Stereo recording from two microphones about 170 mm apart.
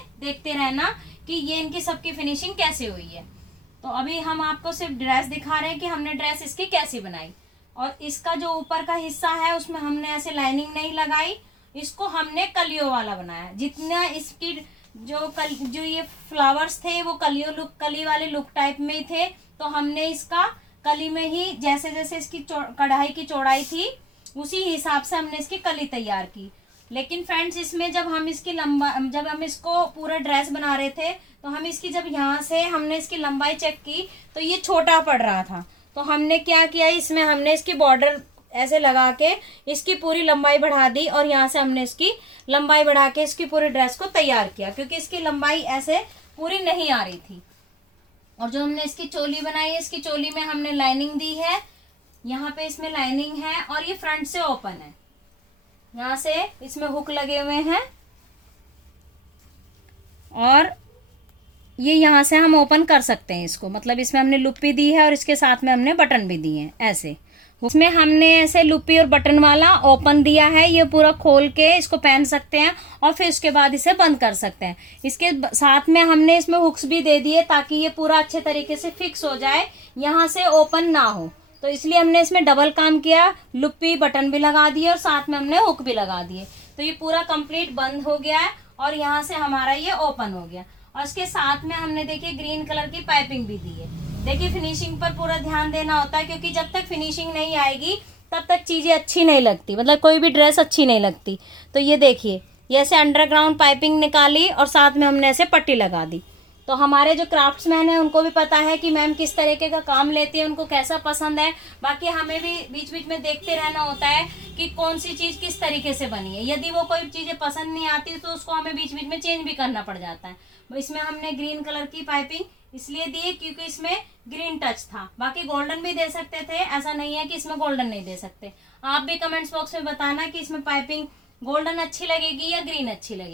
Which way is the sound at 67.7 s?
45° right (ahead or behind).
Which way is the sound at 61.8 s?
50° right (ahead or behind).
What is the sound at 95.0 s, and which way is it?
Speech, centre (ahead or behind).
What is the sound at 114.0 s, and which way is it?
A woman's voice, 5° right (ahead or behind).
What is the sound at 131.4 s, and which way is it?
A woman's voice, centre (ahead or behind).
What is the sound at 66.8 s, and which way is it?
A woman's voice, 60° right (ahead or behind).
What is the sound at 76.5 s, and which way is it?
Speech, 25° right (ahead or behind).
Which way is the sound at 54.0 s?
5° left (ahead or behind).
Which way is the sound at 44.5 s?
10° right (ahead or behind).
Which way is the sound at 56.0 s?
5° right (ahead or behind).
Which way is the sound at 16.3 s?
10° right (ahead or behind).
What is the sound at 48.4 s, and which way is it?
Speech, 5° right (ahead or behind).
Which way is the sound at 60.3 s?
60° right (ahead or behind).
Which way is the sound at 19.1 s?
5° right (ahead or behind).